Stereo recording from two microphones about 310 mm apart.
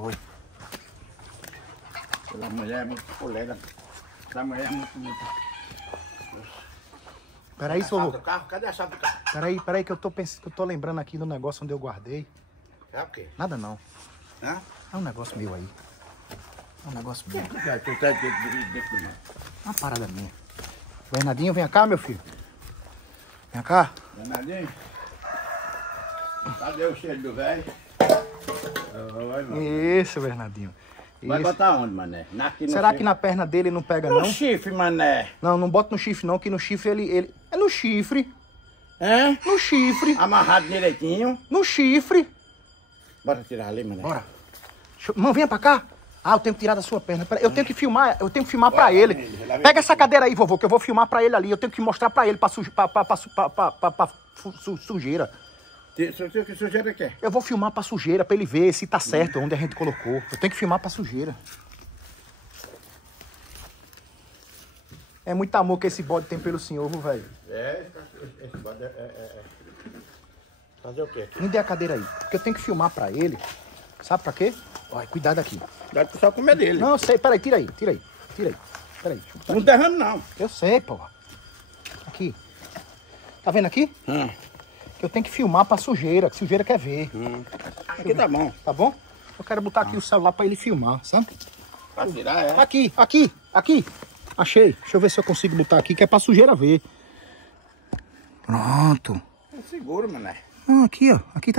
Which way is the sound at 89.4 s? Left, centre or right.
Centre.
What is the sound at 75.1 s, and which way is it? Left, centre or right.
Speech, left.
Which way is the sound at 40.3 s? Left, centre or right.
Left.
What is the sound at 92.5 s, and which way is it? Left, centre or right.
Speech, right.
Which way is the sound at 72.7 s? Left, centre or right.
Left.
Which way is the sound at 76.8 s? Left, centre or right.
Centre.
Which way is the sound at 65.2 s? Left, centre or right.
Centre.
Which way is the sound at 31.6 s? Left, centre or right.
Left.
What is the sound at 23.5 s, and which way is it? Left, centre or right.
Speech, centre.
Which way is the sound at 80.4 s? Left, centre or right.
Centre.